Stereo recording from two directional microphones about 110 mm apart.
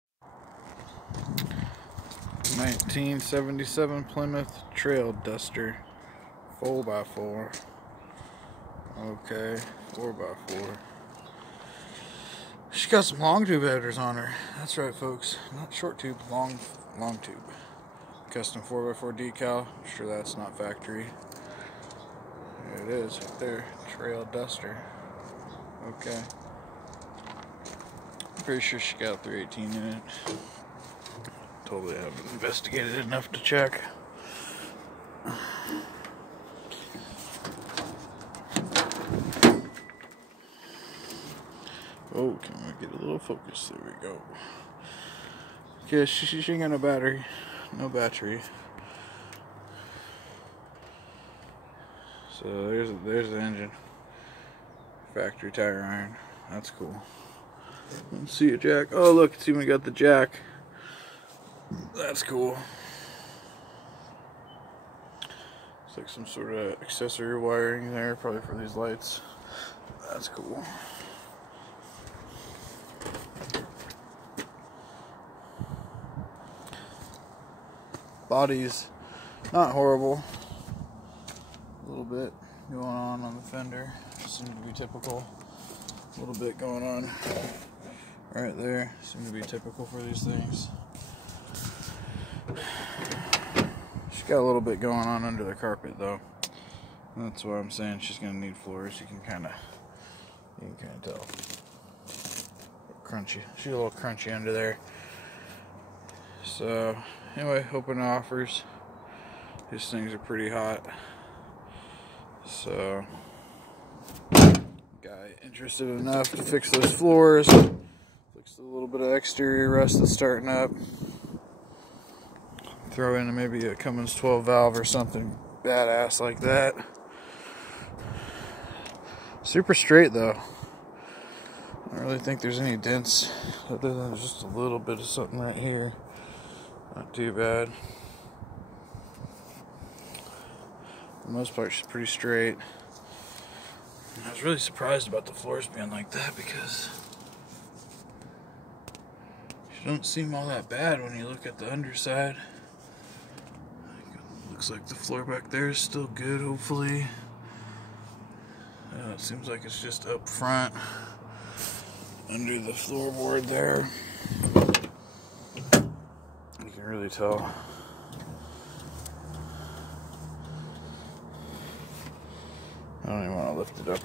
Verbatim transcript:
nineteen seventy-seven Plymouth Trail Duster, four by four. Okay, four by four. She's got some long tube headers on her. That's right, folks. Not short tube, long, long tube. Custom four by four decal. I'm sure that's not factory. There it is, right there. Trail Duster. Okay. I'm pretty sure she got three eighteen in it. Totally haven't investigated enough to check. Oh, can we get a little focus? There we go. Okay, she, she ain't got no battery. No battery. So there's there's the engine. Factory tire iron. That's cool. Let's see a jack. Oh, look, it's even got the jack. That's cool. It's like some sort of accessory wiring there, probably for these lights. That's cool. Body's not horrible. A little bit going on on the fender. Seems to be typical. A little bit going on right there. Seems to be typical for these things. She's got a little bit going on under the carpet though. That's why I'm saying she's gonna need floors. You can kind of, you can kind of tell. Crunchy. She's a little crunchy under there. So anyway, open offers. These things are pretty hot. So, guy interested enough to fix those floors, fix a little bit of exterior rust that's starting up. Throw in maybe a Cummins twelve valve or something badass like that. Super straight though. I don't really think there's any dents other than just a little bit of something right here. Not too bad. For the most part, she's pretty straight. I was really surprised about the floors being like that because she don't seem all that bad when you look at the underside. Looks like the floor back there is still good, hopefully. Uh, it seems like it's just up front under the floorboard there. You can really tell. I don't even want to lift it up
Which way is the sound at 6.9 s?
Centre (ahead or behind).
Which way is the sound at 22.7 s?
15° right (ahead or behind).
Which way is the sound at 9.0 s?
5° left (ahead or behind).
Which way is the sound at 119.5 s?
30° left (ahead or behind).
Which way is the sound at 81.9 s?
30° left (ahead or behind).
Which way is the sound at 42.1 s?
20° right (ahead or behind).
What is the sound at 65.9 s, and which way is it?
Speech, centre (ahead or behind).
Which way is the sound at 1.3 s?
Centre (ahead or behind).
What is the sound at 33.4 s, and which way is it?
Speech, 20° left (ahead or behind).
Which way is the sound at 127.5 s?
15° left (ahead or behind).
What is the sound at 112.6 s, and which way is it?
Speech, 10° left (ahead or behind).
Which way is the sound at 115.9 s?
35° left (ahead or behind).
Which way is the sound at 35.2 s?
35° left (ahead or behind).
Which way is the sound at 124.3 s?
20° left (ahead or behind).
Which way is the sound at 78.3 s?
20° left (ahead or behind).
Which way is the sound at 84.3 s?
55° left (ahead or behind).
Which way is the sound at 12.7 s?
5° right (ahead or behind).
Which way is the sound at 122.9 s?
5° left (ahead or behind).